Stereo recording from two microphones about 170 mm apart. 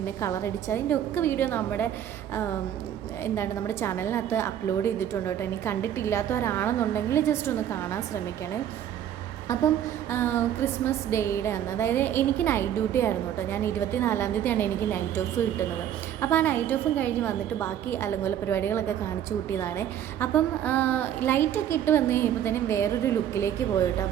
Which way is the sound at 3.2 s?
15° left (ahead or behind).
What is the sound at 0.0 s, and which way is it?
A woman's voice, 15° left (ahead or behind).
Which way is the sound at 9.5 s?
20° left (ahead or behind).